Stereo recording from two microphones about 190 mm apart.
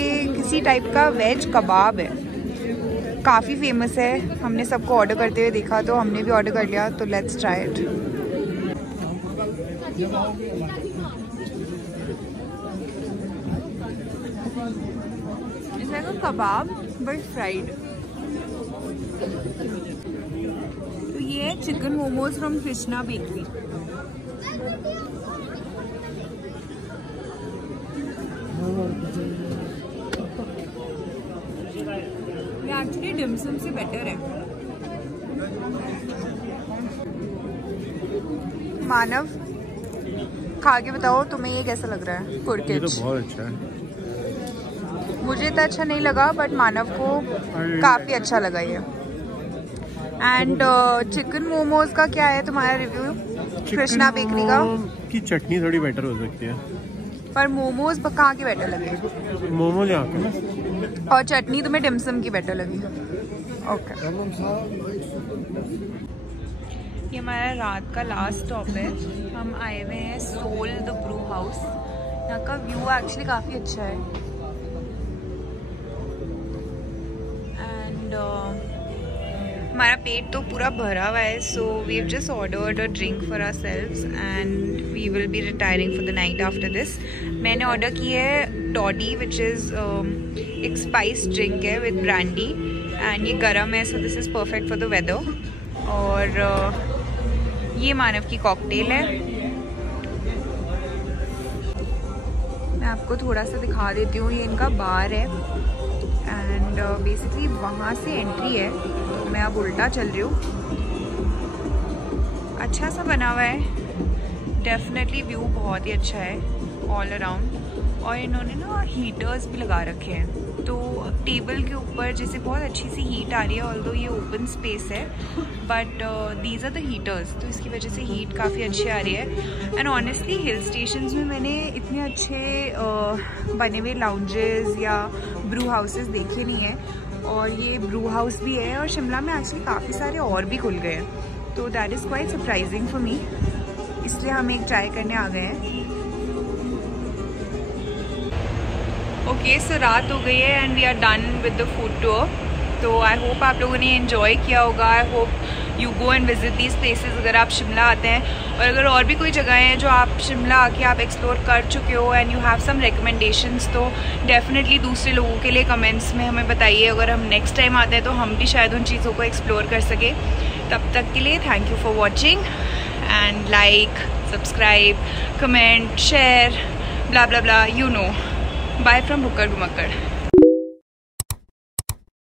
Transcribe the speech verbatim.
किसी टाइप का वेज कबाब है, काफ़ी फेमस है। हमने सबको ऑर्डर करते हुए देखा तो हमने भी ऑर्डर कर लिया। तो let's try it. It's like a kebab but fried. तो ये है chicken momos from Krishna bakery. ये एक्चुअली डिमसम से बेटर है। मानव, खा के बताओ तुम्हें ये कैसा लग रहा है? कुरकुरे तो बहुत अच्छा है। मुझे तो अच्छा नहीं लगा बट मानव को काफ़ी अच्छा लगा ये। एंड चिकन मोमोज का क्या है तुम्हारा रिव्यू कृष्णा बेकरी का? की चटनी थोड़ी बेटर हो सकती है, पर मोमोज कहाँ के बेटर लगे? मोमोज यहाँ के। और चटनी तुम्हें डिमसम की बेटर लगी? ओके। ये हमारा रात का लास्ट स्टॉप है। हम आए हुए हैं सोल द ब्रू हाउस। यहाँ का व्यू एक्चुअली काफ़ी अच्छा है। एंड uh, हमारा पेट तो पूरा भरा हुआ है, so we have just ordered a drink for ourselves and we will be retiring for the night after this. मैंने ऑर्डर की है टॉडी विच इज़ एक स्पाइस ड्रिंक है विद ब्रांडी एंड ये गर्म है, so this is perfect for the weather. और uh, ये मानव की कॉकटेल है। मैं आपको थोड़ा सा दिखा देती हूँ। ये इनका बार है एंड बेसिकली uh, वहाँ से एंट्री है। तो मैं अब उल्टा चल रही हूँ। अच्छा सा बना हुआ है, डेफिनेटली व्यू बहुत ही अच्छा है ऑल अराउंड। और इन्होंने ना हीटर्स भी लगा रखे हैं, तो टेबल के ऊपर जैसे बहुत अच्छी सी हीट आ रही है। ऑल्दो ये ओपन स्पेस है but these are the heaters, तो इसकी वजह से हीट काफ़ी अच्छी आ रही है। एंड ऑनेस्टली हिल स्टेशंस में मैंने इतने अच्छे uh, बने हुए लाउंजेस या ब्रू हाउसेस देखे नहीं हैं, और ये ब्रू हाउस भी है। और शिमला में एक्चुअली काफ़ी सारे और भी खुल गए हैं, तो that is quite surprising for me, इसलिए हम एक ट्राई करने आ गए हैं। ओके, सो रात हो गई है and we are done with the food tour. तो आई होप आप लोगों ने एंजॉय किया होगा। I hope you go and visit these places अगर आप शिमला आते हैं। और अगर और भी कोई जगह हैं जो आप शिमला आके आप एक्सप्लोर कर चुके हो and you have some recommendations, तो डेफिनेटली दूसरे लोगों के लिए कमेंट्स में हमें बताइए। अगर हम नेक्स्ट टाइम आते हैं तो हम भी शायद उन चीज़ों को एक्सप्लोर कर सके। तब तक के लिए thank you for watching and like, subscribe, comment, share, blah blah blah, you know. Bye from Bhukkar Gumakkar.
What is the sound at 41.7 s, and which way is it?
A woman's voice, 5° left (ahead or behind).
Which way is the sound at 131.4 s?
10° left (ahead or behind).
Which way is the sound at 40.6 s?
5° left (ahead or behind).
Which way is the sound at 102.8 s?
10° left (ahead or behind).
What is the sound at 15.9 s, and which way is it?
Speech, centre (ahead or behind).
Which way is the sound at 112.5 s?
15° left (ahead or behind).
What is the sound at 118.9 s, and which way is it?
Speech, 5° right (ahead or behind).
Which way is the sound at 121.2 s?
5° right (ahead or behind).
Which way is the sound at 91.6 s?
5° right (ahead or behind).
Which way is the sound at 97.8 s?
Centre (ahead or behind).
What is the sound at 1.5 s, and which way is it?
Speech, centre (ahead or behind).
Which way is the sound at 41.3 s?
25° left (ahead or behind).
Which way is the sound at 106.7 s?
10° left (ahead or behind).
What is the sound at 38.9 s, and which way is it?
A woman's voice, 10° left (ahead or behind).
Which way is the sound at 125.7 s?
5° right (ahead or behind).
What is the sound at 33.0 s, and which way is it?
Speech, 5° left (ahead or behind).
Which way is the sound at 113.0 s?
Centre (ahead or behind).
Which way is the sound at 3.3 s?
Centre (ahead or behind).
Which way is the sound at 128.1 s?
Centre (ahead or behind).